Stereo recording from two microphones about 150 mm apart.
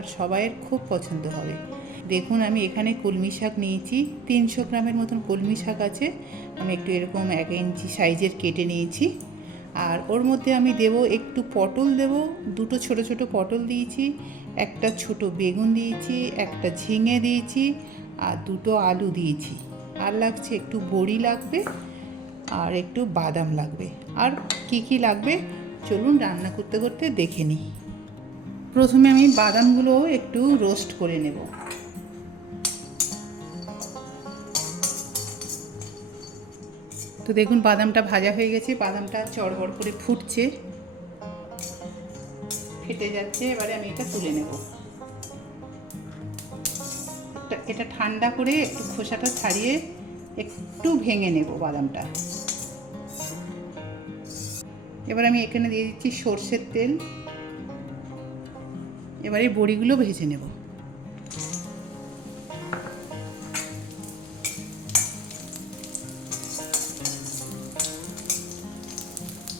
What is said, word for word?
সবাইয়ের খুব পছন্দ হবে। দেখুন আমি এখানে কলমি শাক নিয়েছি, তিনশো গ্রামের মতন কলমি শাক আছে। আমি একটু এরকম এক ইঞ্চি সাইজের কেটে নিয়েছি। আর ওর মধ্যে আমি দেব একটু পটল দেব, দুটো ছোট ছোট পটল দিয়েছি, একটা ছোট বেগুন দিয়েছি, একটা ঝিঙে দিয়েছি, আর দুটো আলু দিয়েছি। আর লাগছে একটু বড়ি লাগবে, আর একটু বাদাম লাগবে। আর কি কি লাগবে চলুন রান্না করতে করতে দেখে নিই। প্রথমে আমি বাদামগুলো একটু রোস্ট করে নেব। তো দেখুন বাদামটা ভাজা হয়ে গেছে, বাদামটা চড়বড় করে ফুটছে, ফেটে যাচ্ছে। এবারে আমি এটা তুলে নেব। এটা ঠান্ডা করে একটু খোসাটা ছাড়িয়ে একটু ভেঙে নেব বাদামটা। এবার আমি এখানে দিয়ে দিচ্ছি সর্ষের তেল। এবারে বড়িগুলো ভেজে নেব।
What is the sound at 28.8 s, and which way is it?
Speech, 90° right.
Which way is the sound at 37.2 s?
90° right.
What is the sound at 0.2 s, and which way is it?
A woman's voice, 65° right (ahead or behind).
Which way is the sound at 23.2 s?
55° right (ahead or behind).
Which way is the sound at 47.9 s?
55° right (ahead or behind).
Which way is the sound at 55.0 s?
90° right.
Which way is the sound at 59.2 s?
90° right.